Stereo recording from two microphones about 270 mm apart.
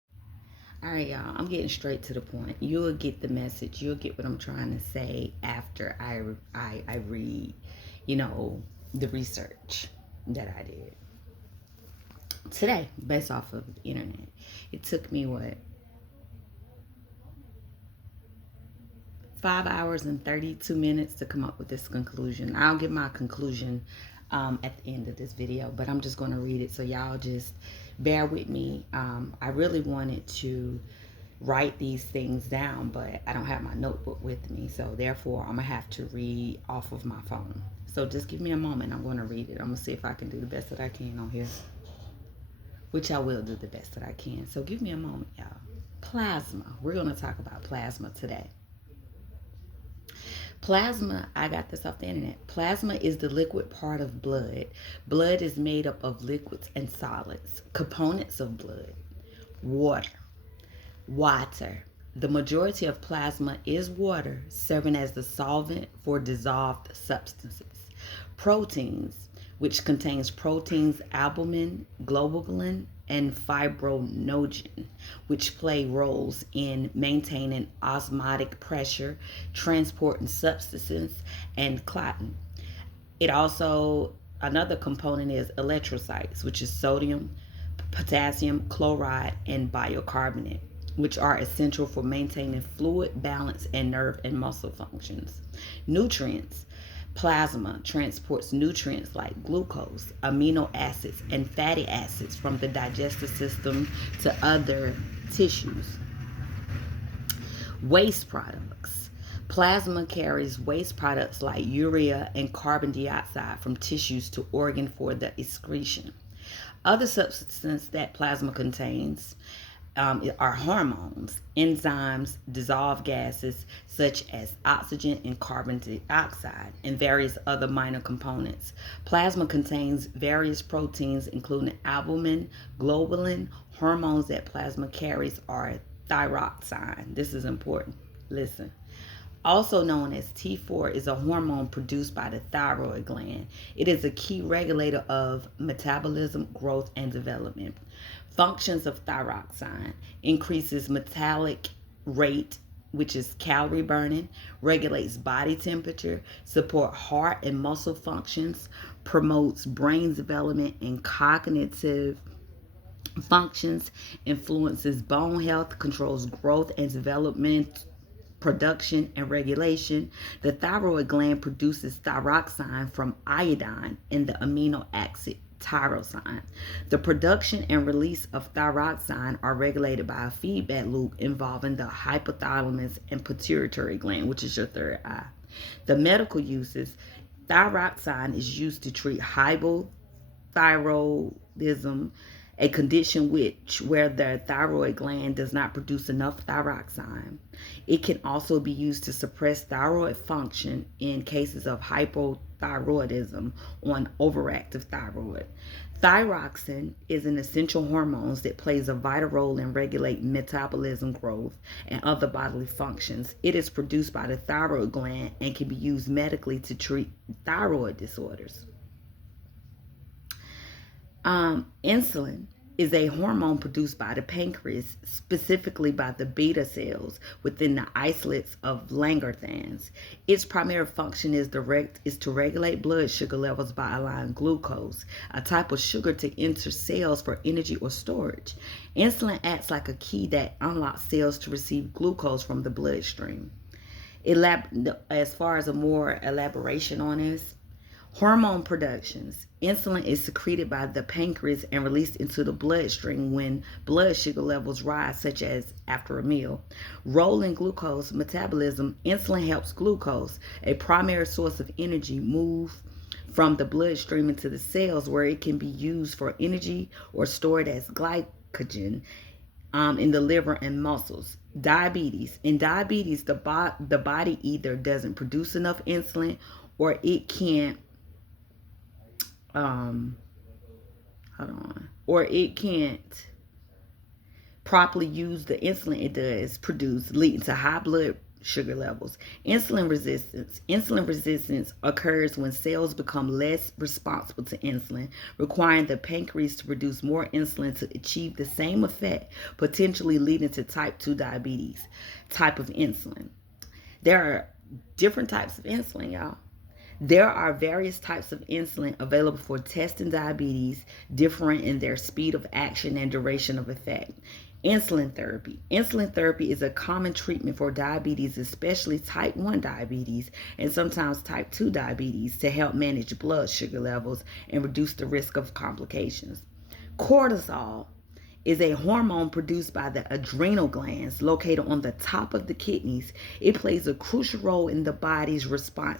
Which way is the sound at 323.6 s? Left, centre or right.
Centre.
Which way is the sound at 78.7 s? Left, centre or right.
Right.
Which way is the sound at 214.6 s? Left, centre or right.
Centre.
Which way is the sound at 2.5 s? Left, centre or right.
Right.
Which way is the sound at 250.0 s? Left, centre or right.
Right.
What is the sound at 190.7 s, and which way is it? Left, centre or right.
Speech, centre.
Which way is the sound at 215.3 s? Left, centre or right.
Right.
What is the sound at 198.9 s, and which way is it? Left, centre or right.
Speech, right.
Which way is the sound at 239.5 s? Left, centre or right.
Right.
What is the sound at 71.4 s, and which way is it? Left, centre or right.
Speech, centre.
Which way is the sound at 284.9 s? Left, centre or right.
Right.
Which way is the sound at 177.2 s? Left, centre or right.
Right.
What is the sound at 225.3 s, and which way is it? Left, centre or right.
Speech, right.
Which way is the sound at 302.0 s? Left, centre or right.
Right.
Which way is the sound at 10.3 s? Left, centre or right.
Centre.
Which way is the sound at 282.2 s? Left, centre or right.
Right.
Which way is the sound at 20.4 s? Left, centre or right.
Right.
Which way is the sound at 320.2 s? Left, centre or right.
Right.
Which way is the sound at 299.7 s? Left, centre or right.
Right.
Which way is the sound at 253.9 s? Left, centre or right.
Right.